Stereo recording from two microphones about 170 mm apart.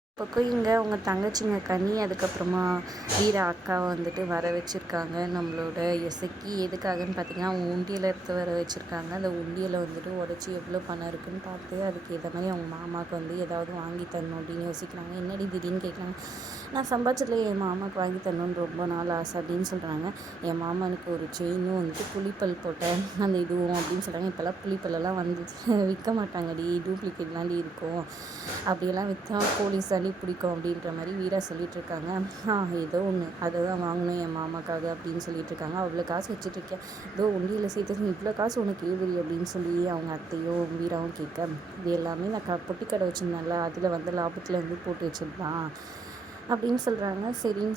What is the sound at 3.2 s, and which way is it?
A woman's voice, 15° right (ahead or behind).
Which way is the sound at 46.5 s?
25° right (ahead or behind).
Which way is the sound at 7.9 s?
20° right (ahead or behind).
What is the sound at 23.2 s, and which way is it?
A woman's voice, 25° right (ahead or behind).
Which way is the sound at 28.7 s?
20° right (ahead or behind).